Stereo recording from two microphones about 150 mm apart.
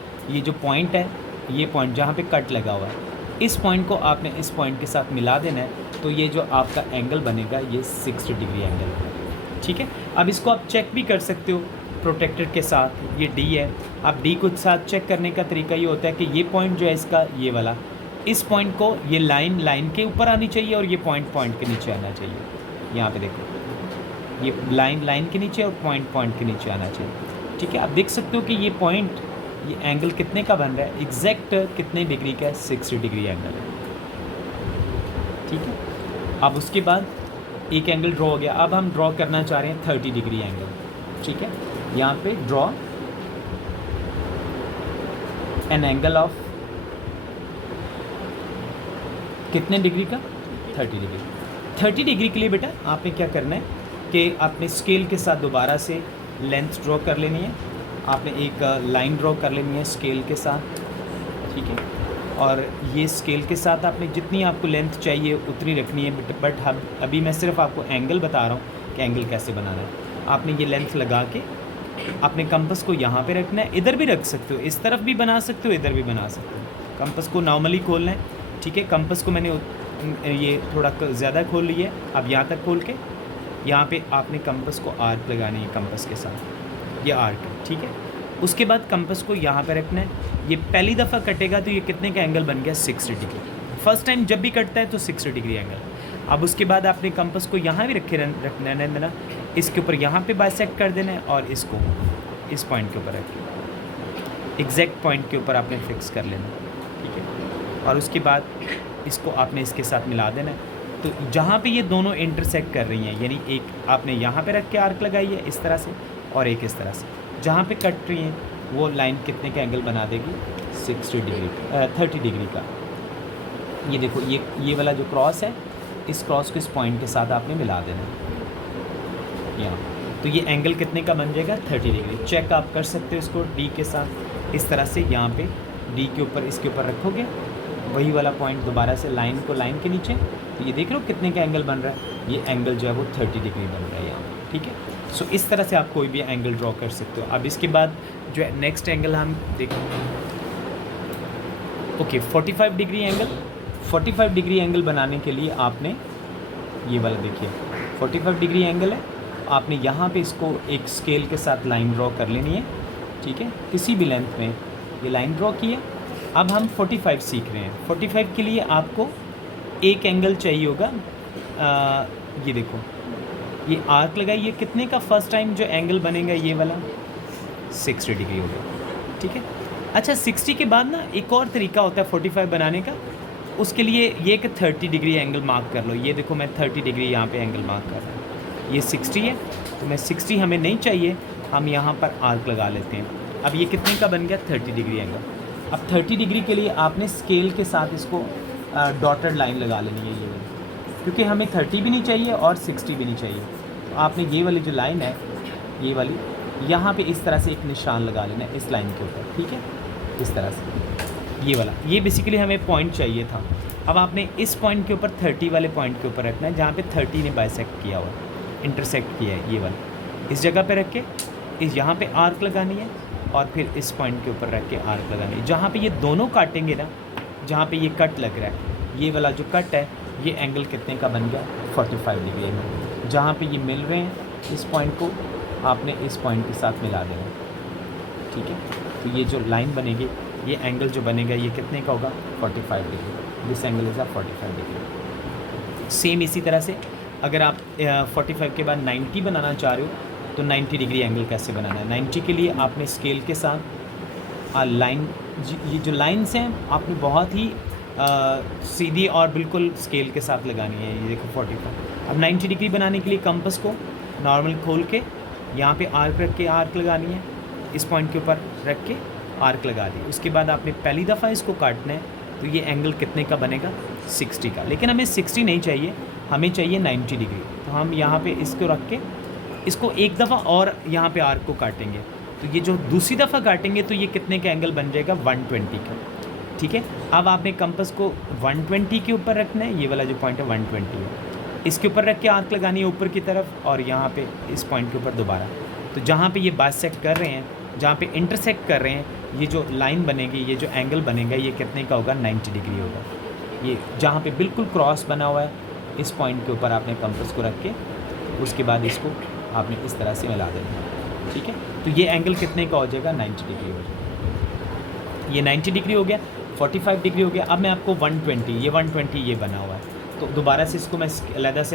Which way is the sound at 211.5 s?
55° left (ahead or behind).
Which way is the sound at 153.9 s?
40° left (ahead or behind).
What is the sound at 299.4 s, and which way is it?
Speech, 45° left (ahead or behind).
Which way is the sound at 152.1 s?
60° left (ahead or behind).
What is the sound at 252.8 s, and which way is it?
Speech, 45° left (ahead or behind).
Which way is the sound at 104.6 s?
60° left (ahead or behind).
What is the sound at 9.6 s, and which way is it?
Speech, 45° left (ahead or behind).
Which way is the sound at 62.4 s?
45° left (ahead or behind).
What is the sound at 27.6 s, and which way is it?
Speech, 45° left (ahead or behind).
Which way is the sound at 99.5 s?
65° left (ahead or behind).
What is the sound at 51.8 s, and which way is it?
Speech, 40° left (ahead or behind).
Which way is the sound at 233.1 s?
35° left (ahead or behind).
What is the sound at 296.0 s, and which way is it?
Speech, 60° left (ahead or behind).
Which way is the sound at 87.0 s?
70° left (ahead or behind).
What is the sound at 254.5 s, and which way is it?
Speech, 45° left (ahead or behind).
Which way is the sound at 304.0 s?
45° left (ahead or behind).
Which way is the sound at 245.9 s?
60° left (ahead or behind).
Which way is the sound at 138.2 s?
40° left (ahead or behind).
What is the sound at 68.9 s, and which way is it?
Speech, 50° left (ahead or behind).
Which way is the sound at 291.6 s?
55° left (ahead or behind).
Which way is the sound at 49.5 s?
30° left (ahead or behind).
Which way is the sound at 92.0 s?
65° left (ahead or behind).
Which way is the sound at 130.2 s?
50° left (ahead or behind).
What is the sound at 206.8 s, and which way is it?
Speech, 30° left (ahead or behind).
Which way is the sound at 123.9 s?
40° left (ahead or behind).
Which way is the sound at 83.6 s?
55° left (ahead or behind).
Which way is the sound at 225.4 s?
55° left (ahead or behind).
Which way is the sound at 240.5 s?
55° left (ahead or behind).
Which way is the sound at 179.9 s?
60° left (ahead or behind).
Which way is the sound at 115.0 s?
60° left (ahead or behind).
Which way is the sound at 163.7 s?
35° left (ahead or behind).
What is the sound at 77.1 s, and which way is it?
Speech, 50° left (ahead or behind).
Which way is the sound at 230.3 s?
50° left (ahead or behind).